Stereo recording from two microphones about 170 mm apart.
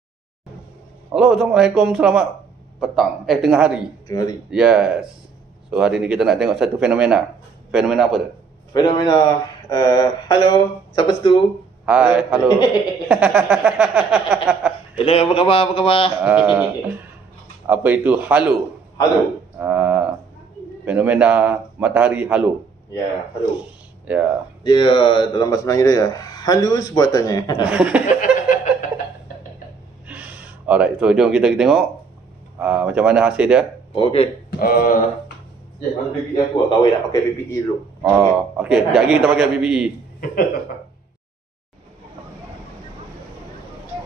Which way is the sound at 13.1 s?
5° right (ahead or behind).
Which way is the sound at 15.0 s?
35° left (ahead or behind).